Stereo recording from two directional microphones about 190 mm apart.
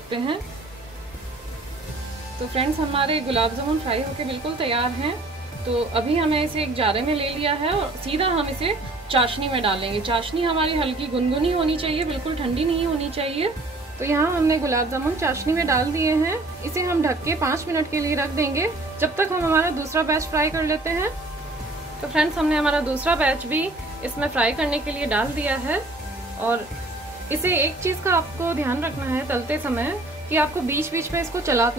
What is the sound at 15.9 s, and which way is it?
A woman's voice, 15° right (ahead or behind).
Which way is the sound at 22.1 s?
5° right (ahead or behind).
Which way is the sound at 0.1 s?
25° right (ahead or behind).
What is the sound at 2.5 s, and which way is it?
A woman's voice, 30° right (ahead or behind).